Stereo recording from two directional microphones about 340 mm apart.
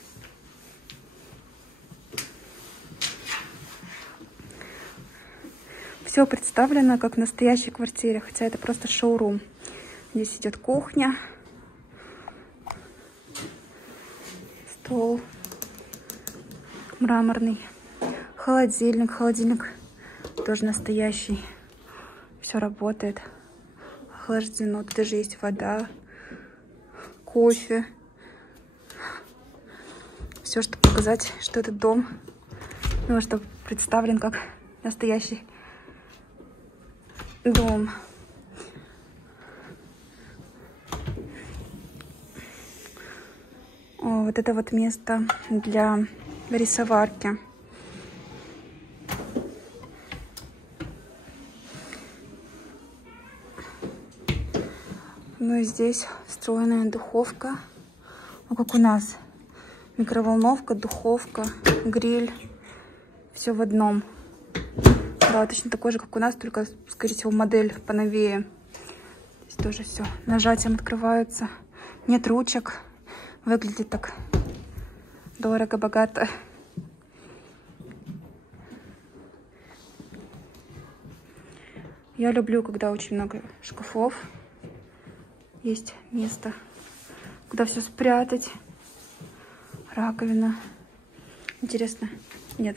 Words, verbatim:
Все представлено как в настоящей квартире, хотя это просто шоурум. Здесь идет кухня, стол мраморный, холодильник, холодильник тоже настоящий. Все работает, охлаждено, тут даже есть вода, кофе. Все, чтобы показать, что этот дом, ну, что представлен как настоящий дом. О, вот это вот место для рисоварки. Ну и здесь встроенная духовка, ну как у нас, микроволновка, духовка, гриль, все в одном. Да, точно такой же, как у нас, только, скорее всего, модель поновее. Здесь тоже все нажатием открывается. Нет ручек. Выглядит так дорого-богато. Я люблю, когда очень много шкафов. Есть место, куда все спрятать. Раковина. Интересно. Нет,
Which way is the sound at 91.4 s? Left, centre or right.
Centre.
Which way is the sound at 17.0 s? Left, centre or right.
Centre.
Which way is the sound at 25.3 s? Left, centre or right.
Centre.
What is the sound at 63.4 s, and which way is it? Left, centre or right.
Speech, centre.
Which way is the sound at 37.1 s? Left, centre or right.
Centre.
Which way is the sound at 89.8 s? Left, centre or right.
Centre.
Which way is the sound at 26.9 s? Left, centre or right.
Centre.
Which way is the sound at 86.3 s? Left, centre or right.
Centre.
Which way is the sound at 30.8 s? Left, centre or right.
Centre.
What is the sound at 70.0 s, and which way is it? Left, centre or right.
A woman's voice, centre.